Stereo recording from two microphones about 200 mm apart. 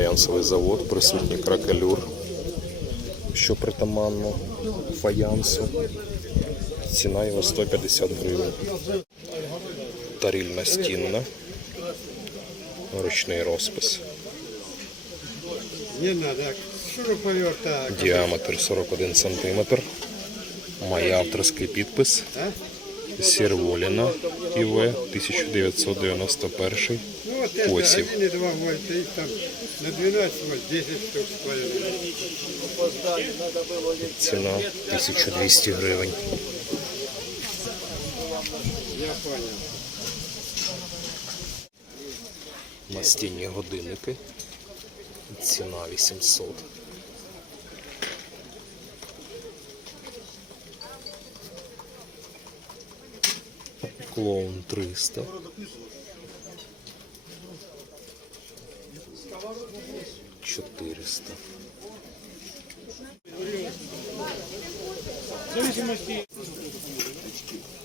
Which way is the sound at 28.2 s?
45° left (ahead or behind).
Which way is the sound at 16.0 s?
50° left (ahead or behind).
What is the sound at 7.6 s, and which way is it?
Speech, 15° left (ahead or behind).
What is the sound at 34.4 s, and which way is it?
Speech, 20° left (ahead or behind).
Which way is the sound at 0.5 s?
15° left (ahead or behind).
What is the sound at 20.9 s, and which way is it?
Speech, centre (ahead or behind).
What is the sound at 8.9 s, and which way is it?
Speech, 50° left (ahead or behind).